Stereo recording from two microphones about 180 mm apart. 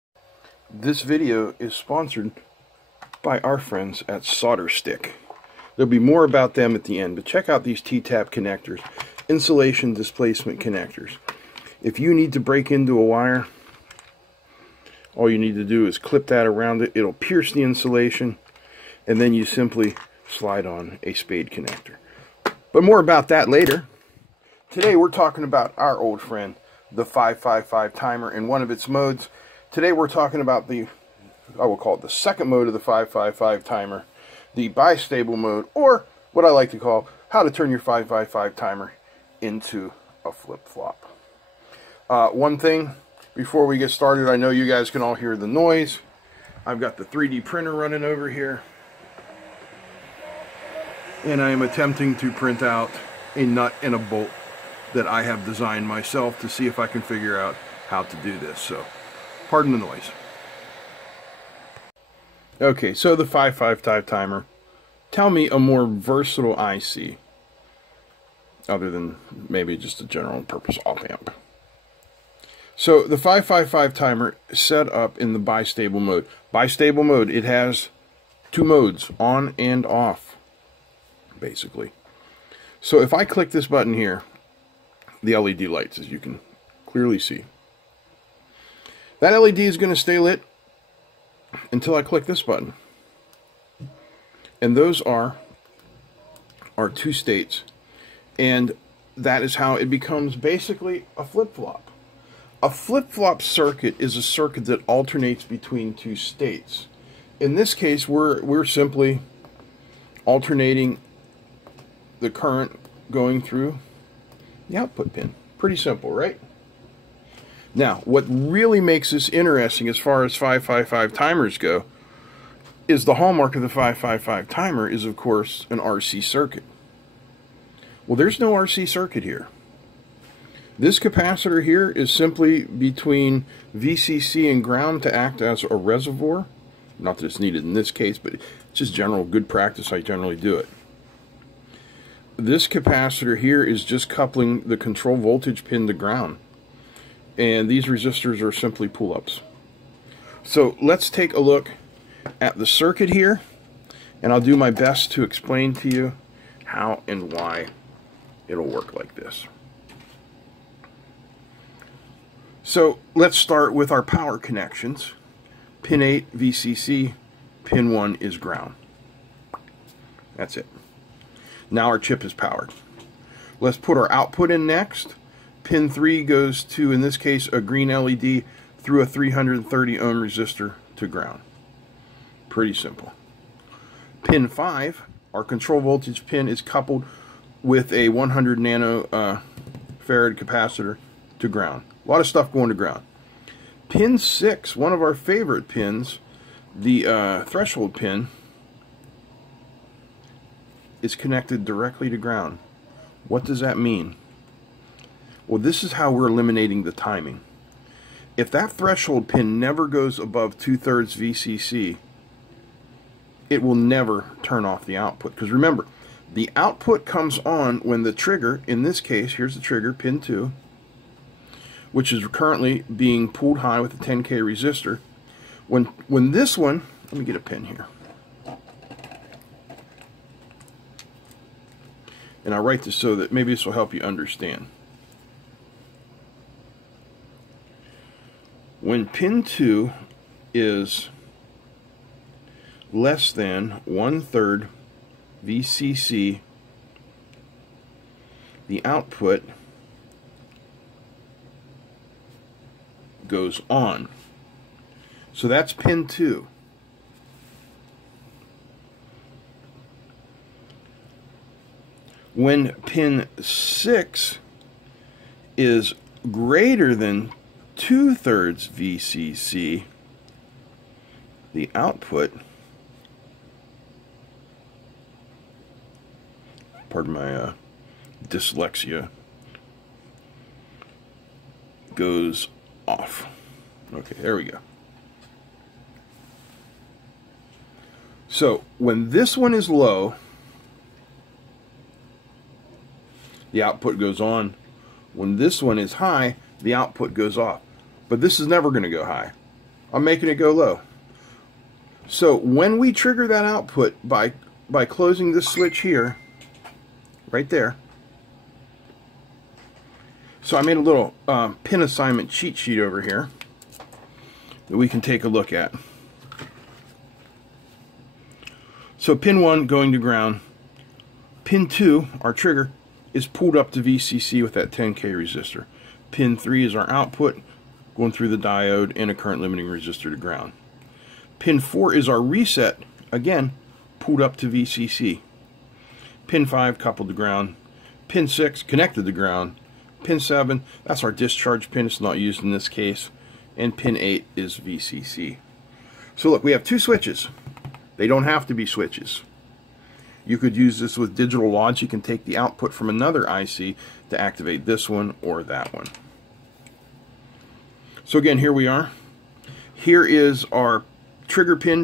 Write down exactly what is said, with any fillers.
This video is sponsored by our friends at SolderStick. There'll be more about them at the end, but check out these T-tap connectors, insulation displacement connectors. If you need to break into a wire, all you need to do is clip that around it. It'll pierce the insulation, and then you simply slide on a spade connector. But more about that later. Today we're talking about our old friend, the five five five timer in one of its modes. Today we're talking about the, I will call it the second mode of the five five five timer, the bistable mode, or what I like to call how to turn your five five five timer into a flip-flop. Uh, one thing before we get started, I know you guys can all hear the noise. I've got the three D printer running over here, and I am attempting to print out a nut and a bolt that I have designed myself to see if I can figure out how to do this. So pardon the noise. Okay, so the five five five timer. Tell me a more versatile I C other than maybe just a general purpose op amp. So the five five five timer is set up in the bistable mode. Bistable mode, it has two modes, on and off, basically. So if I click this button here, the L E D lights, as you can clearly see. That L E D is going to stay lit until I click this button. And those are our two states. And that is how it becomes basically a flip-flop. A flip-flop circuit is a circuit that alternates between two states. In this case, we're, we're simply alternating the current going through the output pin. Pretty simple, right? Now, what really makes this interesting as far as five five five timers go is the hallmark of the five five five timer is, of course, an R C circuit. Well, there's no R C circuit here. This capacitor here is simply between V C C and ground to act as a reservoir. Not that it's needed in this case, but it's just general good practice. I generally do it. This capacitor here is just coupling the control voltage pin to ground. And these resistors are simply pull-ups. So let's take a look at the circuit here, and I'll do my best to explain to you how and why it'll work like this. So let's start with our power connections. Pin eight, V C C, pin one is ground. That's it. Now our chip is powered. Let's put our output in next. Pin three goes to, in this case, a green L E D through a three hundred thirty ohm resistor to ground. Pretty simple. Pin five, our control voltage pin, is coupled with a one hundred nano uh, farad capacitor to ground. A lot of stuff going to ground. Pin six, one of our favorite pins, the uh, threshold pin, is connected directly to ground. What does that mean? Well, this is how we're eliminating the timing. If that threshold pin never goes above two-thirds V C C, it will never turn off the output. Because remember, the output comes on when the trigger, in this case, here's the trigger, pin two, which is currently being pulled high with a ten K resistor. When, when this one, let me get a pin here. And I'll write this so that maybe this will help you understand. When pin two is less than one-third V C C, the output goes on. So that's pin two. When pin six is greater than two-thirds V C C, the output, pardon my uh, dyslexia, goes off. Okay, there we go. So when this one is low, the output goes on. When this one is high, the output goes off. But this is never going to go high. I'm making it go low. So when we trigger that output by, by closing this switch here, right there. So I made a little um, pin assignment cheat sheet over here that we can take a look at. So pin one going to ground. Pin two, our trigger, is pulled up to V C C with that ten K resistor. Pin three is our output, going through the diode and a current limiting resistor to ground. Pin four is our reset, again, pulled up to V C C. Pin five coupled to ground. Pin six connected to ground. Pin seven, that's our discharge pin, it's not used in this case. And pin eight is V C C. So look, we have two switches. They don't have to be switches. You could use this with digital logic and take the output from another I C to activate this one or that one. So again, here we are. Here is our trigger pin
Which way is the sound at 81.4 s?
30° left (ahead or behind).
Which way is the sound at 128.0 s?
30° left (ahead or behind).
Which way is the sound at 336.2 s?
40° left (ahead or behind).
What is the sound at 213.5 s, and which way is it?
Speech, 25° left (ahead or behind).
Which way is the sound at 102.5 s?
15° left (ahead or behind).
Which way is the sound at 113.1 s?
30° left (ahead or behind).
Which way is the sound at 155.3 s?
15° left (ahead or behind).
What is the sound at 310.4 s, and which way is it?
Speech, 25° left (ahead or behind).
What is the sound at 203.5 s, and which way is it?
Speech, 25° left (ahead or behind).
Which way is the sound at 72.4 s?
30° left (ahead or behind).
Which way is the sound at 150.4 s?
10° left (ahead or behind).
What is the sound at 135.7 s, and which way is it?
Speech, 35° left (ahead or behind).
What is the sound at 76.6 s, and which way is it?
Speech, 15° left (ahead or behind).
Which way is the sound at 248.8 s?
45° left (ahead or behind).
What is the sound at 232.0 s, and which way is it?
Speech, 25° left (ahead or behind).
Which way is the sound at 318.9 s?
45° left (ahead or behind).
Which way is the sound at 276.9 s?
45° left (ahead or behind).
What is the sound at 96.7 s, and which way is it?
Speech, 30° left (ahead or behind).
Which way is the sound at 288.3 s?
25° left (ahead or behind).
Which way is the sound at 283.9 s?
30° left (ahead or behind).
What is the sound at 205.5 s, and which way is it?
Speech, 25° left (ahead or behind).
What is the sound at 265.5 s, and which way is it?
Speech, 40° left (ahead or behind).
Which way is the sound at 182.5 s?
25° left (ahead or behind).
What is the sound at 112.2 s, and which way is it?
Speech, 30° left (ahead or behind).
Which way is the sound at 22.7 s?
10° left (ahead or behind).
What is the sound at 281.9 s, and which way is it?
Speech, 45° left (ahead or behind).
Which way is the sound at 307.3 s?
15° left (ahead or behind).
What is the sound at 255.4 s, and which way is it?
Speech, 25° left (ahead or behind).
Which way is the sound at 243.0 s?
40° left (ahead or behind).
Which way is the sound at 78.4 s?
30° left (ahead or behind).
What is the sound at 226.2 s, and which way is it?
Speech, 25° left (ahead or behind).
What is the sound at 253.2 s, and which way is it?
Speech, 45° left (ahead or behind).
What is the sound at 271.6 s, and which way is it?
Speech, 40° left (ahead or behind).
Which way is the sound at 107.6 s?
30° left (ahead or behind).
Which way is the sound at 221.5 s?
30° left (ahead or behind).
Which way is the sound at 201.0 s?
25° left (ahead or behind).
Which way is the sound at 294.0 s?
30° left (ahead or behind).